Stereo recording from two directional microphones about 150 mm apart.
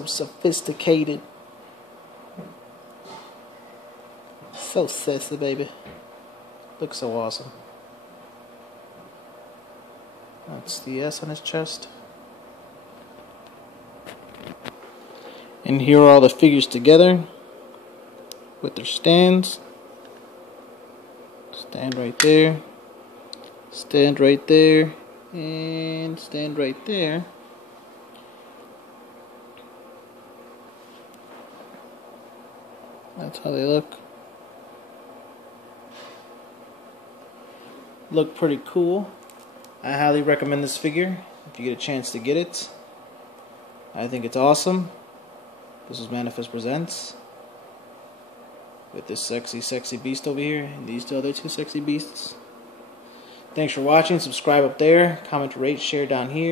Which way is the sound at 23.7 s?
65° left (ahead or behind).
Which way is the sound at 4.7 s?
35° left (ahead or behind).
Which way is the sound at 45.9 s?
40° left (ahead or behind).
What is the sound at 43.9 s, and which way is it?
Speech, 45° left (ahead or behind).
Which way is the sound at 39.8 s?
65° left (ahead or behind).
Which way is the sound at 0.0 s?
35° left (ahead or behind).